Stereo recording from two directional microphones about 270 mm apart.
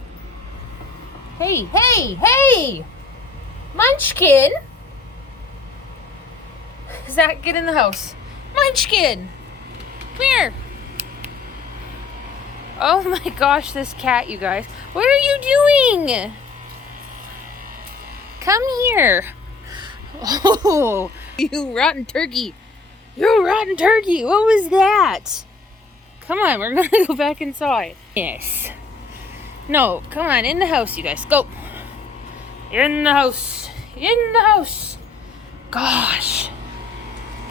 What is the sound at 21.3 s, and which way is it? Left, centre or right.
A woman's voice, centre.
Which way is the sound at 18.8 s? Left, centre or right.
Centre.